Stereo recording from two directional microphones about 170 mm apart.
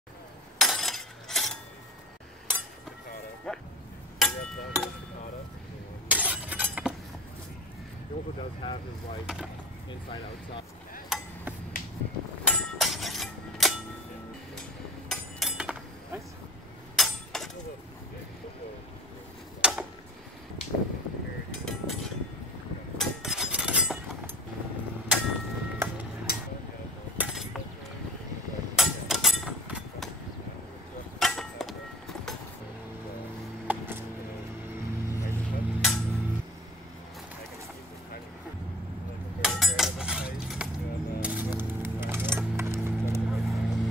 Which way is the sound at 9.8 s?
30° left (ahead or behind).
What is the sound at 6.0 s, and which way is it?
Glass, 10° right (ahead or behind).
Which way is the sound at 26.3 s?
65° left (ahead or behind).